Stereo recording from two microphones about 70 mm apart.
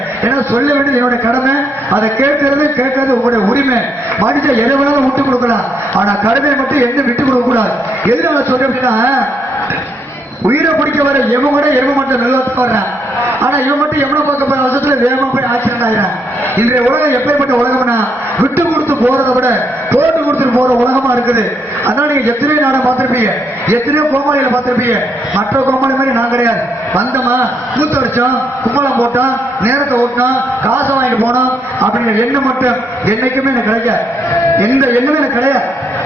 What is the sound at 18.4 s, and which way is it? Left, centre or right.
A man's voice, right.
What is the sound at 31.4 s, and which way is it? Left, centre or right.
A man's voice, right.